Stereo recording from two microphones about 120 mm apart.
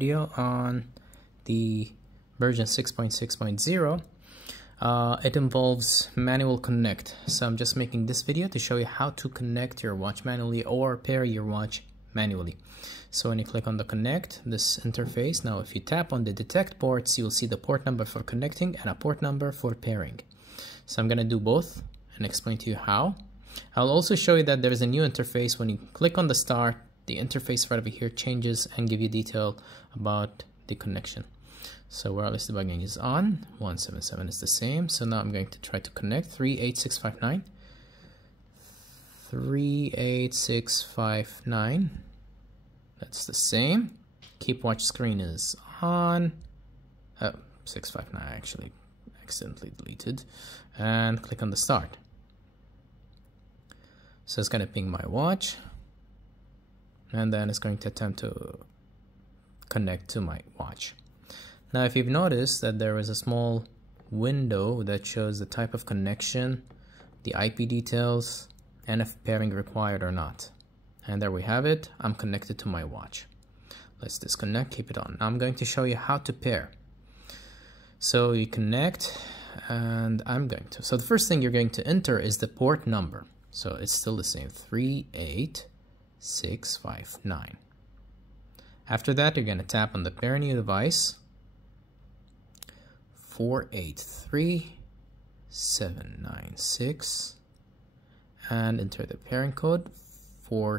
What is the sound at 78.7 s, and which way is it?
Speech, 30° right (ahead or behind).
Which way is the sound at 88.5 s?
30° right (ahead or behind).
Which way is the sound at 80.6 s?
30° right (ahead or behind).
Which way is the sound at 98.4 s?
35° right (ahead or behind).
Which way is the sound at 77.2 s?
30° right (ahead or behind).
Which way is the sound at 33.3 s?
25° right (ahead or behind).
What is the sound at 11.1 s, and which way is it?
Speech, 35° right (ahead or behind).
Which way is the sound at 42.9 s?
35° right (ahead or behind).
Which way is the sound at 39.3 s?
35° right (ahead or behind).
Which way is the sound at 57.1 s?
35° right (ahead or behind).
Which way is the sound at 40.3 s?
35° right (ahead or behind).